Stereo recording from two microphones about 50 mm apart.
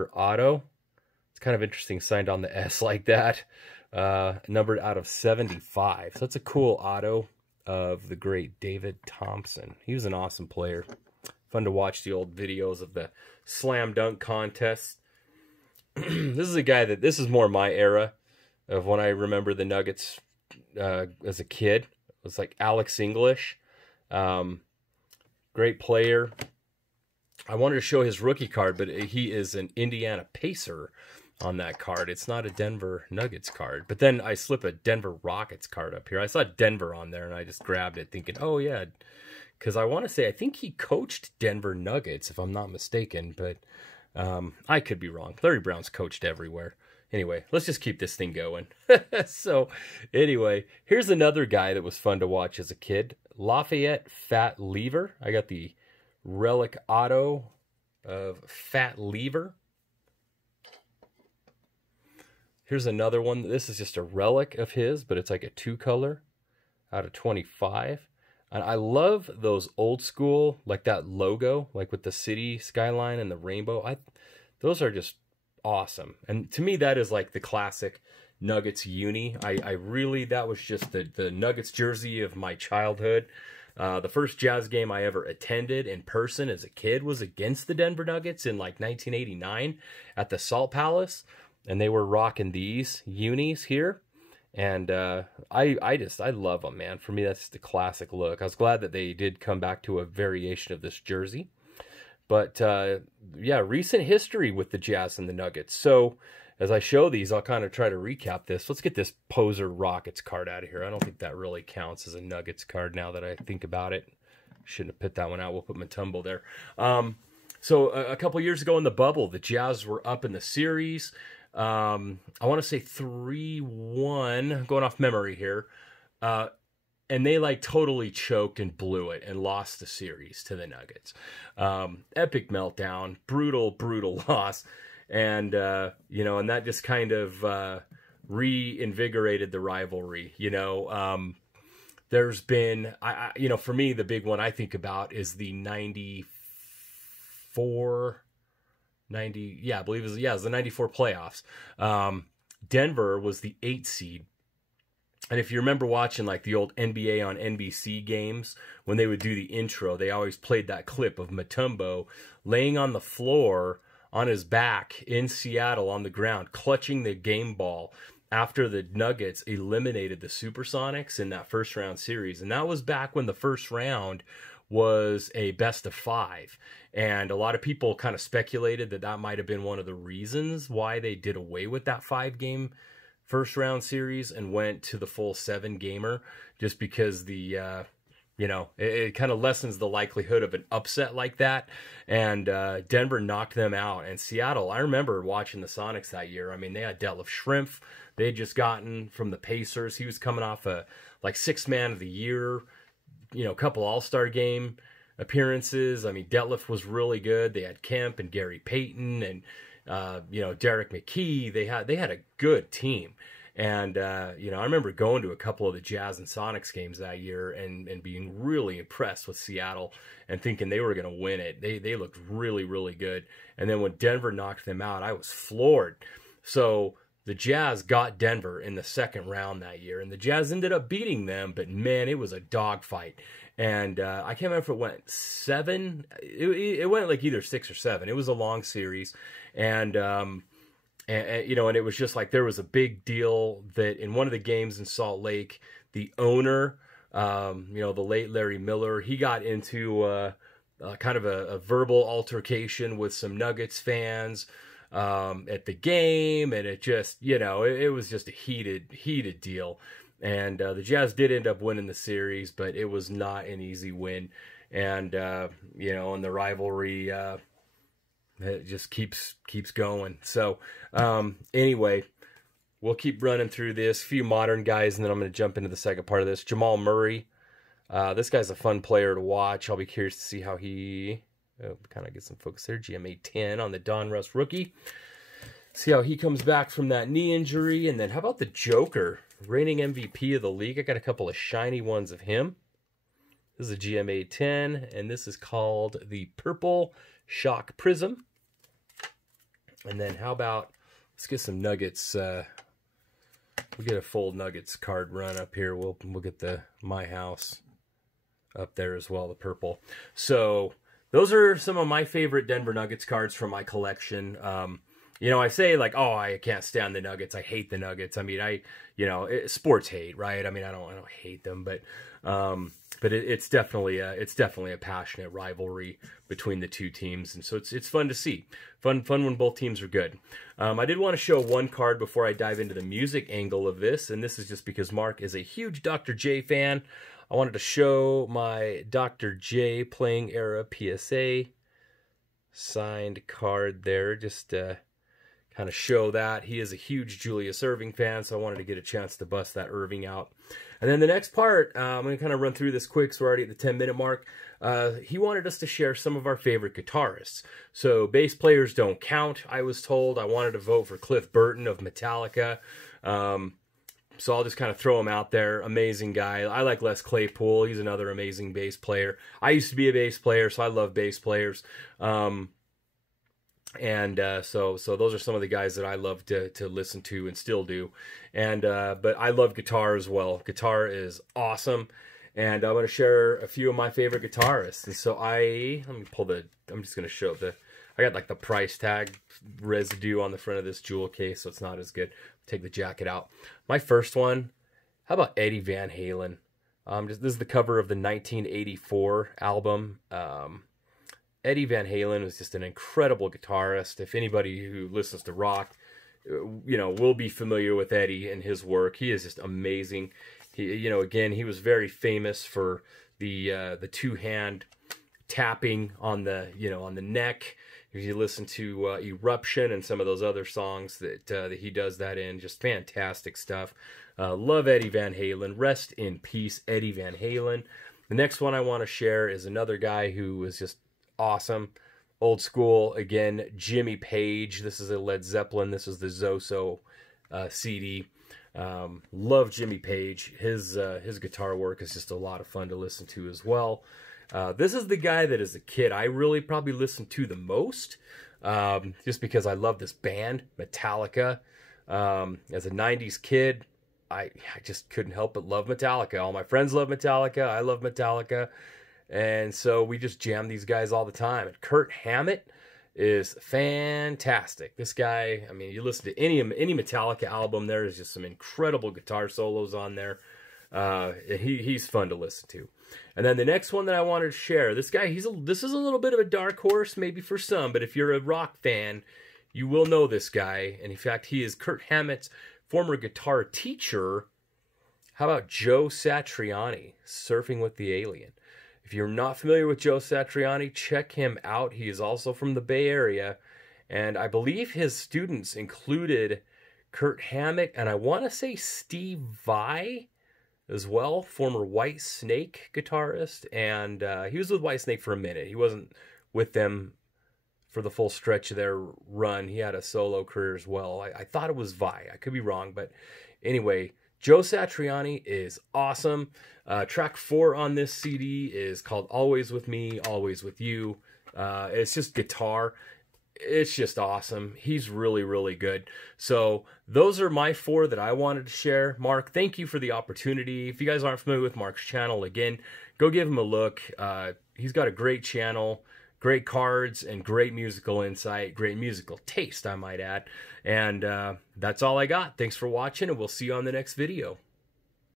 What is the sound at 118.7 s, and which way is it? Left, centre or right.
Speech, right.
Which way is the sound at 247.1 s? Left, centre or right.
Left.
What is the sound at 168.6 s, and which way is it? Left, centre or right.
Speech, left.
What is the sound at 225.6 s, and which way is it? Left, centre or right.
Speech, left.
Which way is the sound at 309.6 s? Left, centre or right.
Centre.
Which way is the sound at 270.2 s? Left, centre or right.
Left.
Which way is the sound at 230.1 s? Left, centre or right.
Left.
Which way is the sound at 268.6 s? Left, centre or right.
Left.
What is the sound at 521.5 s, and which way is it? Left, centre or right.
Speech, left.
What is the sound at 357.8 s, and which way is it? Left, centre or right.
Speech, left.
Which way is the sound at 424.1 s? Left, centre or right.
Left.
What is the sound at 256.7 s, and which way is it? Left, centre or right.
Speech, left.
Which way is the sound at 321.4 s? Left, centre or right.
Left.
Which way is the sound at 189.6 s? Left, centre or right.
Left.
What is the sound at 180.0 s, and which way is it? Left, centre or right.
Speech, centre.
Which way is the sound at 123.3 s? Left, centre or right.
Centre.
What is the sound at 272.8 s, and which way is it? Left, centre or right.
Speech, centre.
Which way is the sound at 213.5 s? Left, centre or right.
Left.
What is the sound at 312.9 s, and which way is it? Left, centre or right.
Speech, left.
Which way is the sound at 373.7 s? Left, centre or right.
Left.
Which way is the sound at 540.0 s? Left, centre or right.
Left.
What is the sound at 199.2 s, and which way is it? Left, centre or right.
Speech, left.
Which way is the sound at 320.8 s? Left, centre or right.
Left.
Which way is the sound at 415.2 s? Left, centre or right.
Left.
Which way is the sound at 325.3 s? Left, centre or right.
Left.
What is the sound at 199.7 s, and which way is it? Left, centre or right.
Speech, left.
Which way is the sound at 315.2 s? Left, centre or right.
Left.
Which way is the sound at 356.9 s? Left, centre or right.
Centre.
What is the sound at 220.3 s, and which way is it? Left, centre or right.
Speech, left.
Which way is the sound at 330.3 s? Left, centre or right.
Left.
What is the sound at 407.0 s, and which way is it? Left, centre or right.
Speech, left.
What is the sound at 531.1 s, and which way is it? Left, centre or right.
Speech, left.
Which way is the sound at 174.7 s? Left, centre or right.
Left.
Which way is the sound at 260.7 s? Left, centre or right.
Left.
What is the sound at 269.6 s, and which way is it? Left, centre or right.
Speech, left.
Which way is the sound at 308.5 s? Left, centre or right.
Left.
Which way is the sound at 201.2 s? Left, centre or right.
Centre.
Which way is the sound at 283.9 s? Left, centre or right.
Right.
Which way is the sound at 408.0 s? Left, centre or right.
Centre.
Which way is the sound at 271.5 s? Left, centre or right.
Left.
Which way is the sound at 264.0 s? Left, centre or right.
Left.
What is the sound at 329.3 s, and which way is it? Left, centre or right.
Speech, centre.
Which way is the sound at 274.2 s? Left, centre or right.
Centre.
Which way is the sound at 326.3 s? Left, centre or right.
Centre.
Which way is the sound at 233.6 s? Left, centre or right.
Left.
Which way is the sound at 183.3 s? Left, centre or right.
Left.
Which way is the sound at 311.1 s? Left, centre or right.
Left.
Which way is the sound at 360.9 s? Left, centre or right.
Left.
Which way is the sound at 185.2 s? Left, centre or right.
Centre.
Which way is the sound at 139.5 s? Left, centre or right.
Centre.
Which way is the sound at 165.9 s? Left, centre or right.
Left.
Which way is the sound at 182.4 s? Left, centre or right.
Left.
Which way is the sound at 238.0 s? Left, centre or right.
Left.